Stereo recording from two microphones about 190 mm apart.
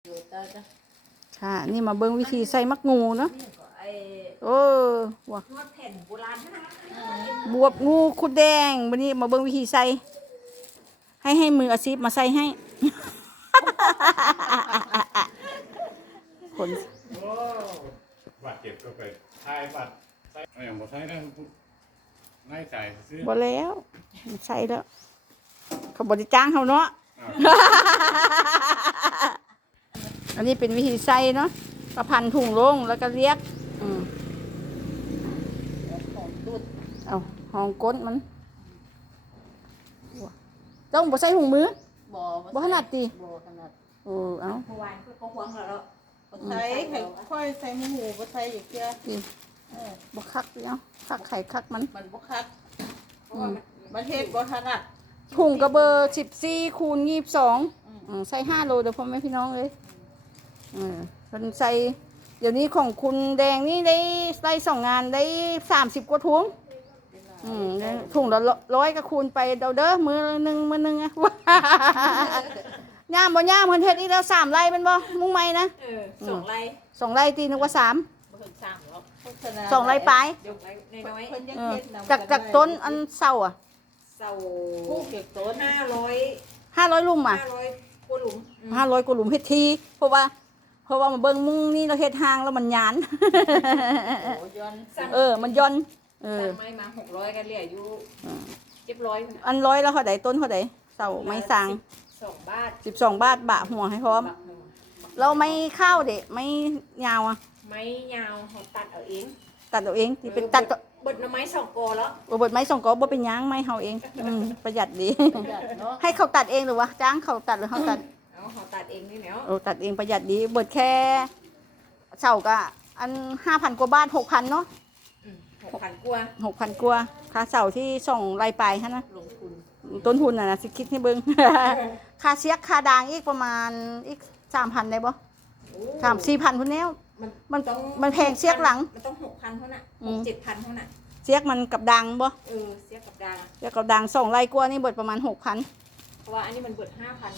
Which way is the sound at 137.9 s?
Centre (ahead or behind).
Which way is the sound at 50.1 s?
20° right (ahead or behind).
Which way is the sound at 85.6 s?
35° left (ahead or behind).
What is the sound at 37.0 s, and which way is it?
Speech, 20° right (ahead or behind).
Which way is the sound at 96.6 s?
30° left (ahead or behind).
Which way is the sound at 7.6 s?
10° right (ahead or behind).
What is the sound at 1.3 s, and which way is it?
Speech, 15° right (ahead or behind).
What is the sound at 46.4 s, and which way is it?
Speech, 10° right (ahead or behind).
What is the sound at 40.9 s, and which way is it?
A woman's voice, 20° right (ahead or behind).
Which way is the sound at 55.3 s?
20° right (ahead or behind).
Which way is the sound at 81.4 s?
5° right (ahead or behind).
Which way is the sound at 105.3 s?
5° right (ahead or behind).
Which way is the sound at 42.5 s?
20° right (ahead or behind).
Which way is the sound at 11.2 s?
10° right (ahead or behind).